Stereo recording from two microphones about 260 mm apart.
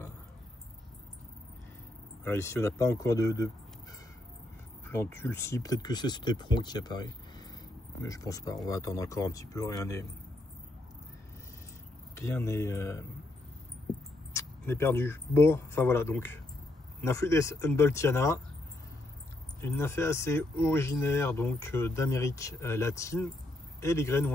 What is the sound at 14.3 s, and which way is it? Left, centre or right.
Speech, centre.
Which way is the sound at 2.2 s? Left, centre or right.
Centre.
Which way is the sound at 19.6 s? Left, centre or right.
Centre.